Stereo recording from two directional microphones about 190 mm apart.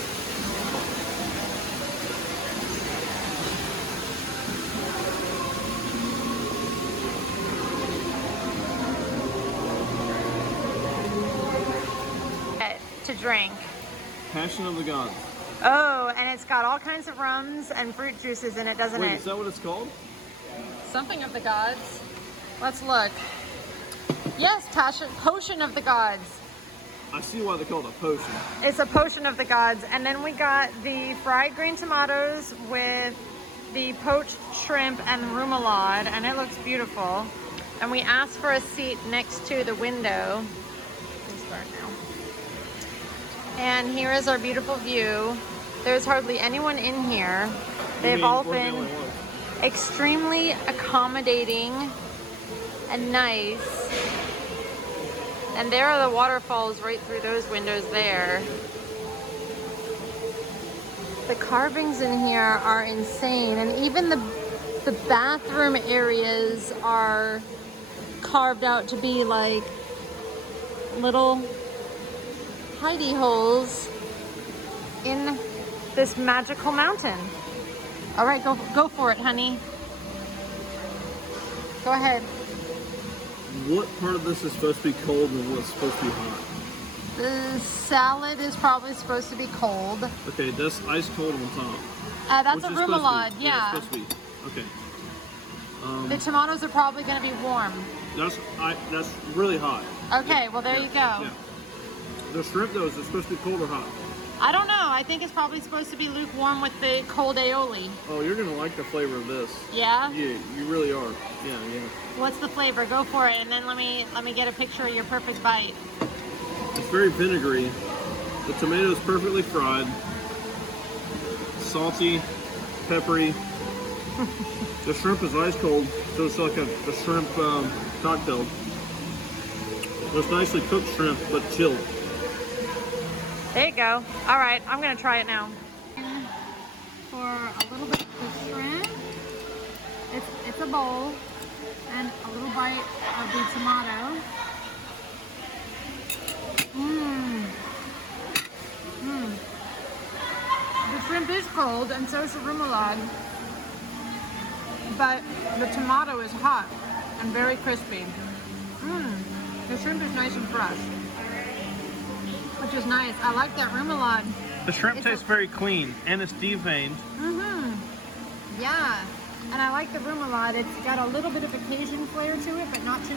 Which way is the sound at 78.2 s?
20° right (ahead or behind).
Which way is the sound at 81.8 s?
20° right (ahead or behind).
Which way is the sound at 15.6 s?
10° right (ahead or behind).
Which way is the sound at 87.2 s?
25° right (ahead or behind).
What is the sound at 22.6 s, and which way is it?
A woman's voice, 20° right (ahead or behind).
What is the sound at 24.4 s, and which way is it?
A woman's voice, 20° right (ahead or behind).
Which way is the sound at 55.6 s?
5° right (ahead or behind).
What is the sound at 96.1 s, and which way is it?
A woman's voice, 25° right (ahead or behind).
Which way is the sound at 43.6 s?
5° right (ahead or behind).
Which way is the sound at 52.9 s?
5° right (ahead or behind).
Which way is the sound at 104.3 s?
30° right (ahead or behind).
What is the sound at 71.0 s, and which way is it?
Speech, 35° right (ahead or behind).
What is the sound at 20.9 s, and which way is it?
Speech, 30° right (ahead or behind).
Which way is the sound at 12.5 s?
10° right (ahead or behind).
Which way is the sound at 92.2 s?
30° right (ahead or behind).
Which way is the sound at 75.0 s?
15° right (ahead or behind).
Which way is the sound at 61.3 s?
15° right (ahead or behind).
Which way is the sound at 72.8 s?
30° right (ahead or behind).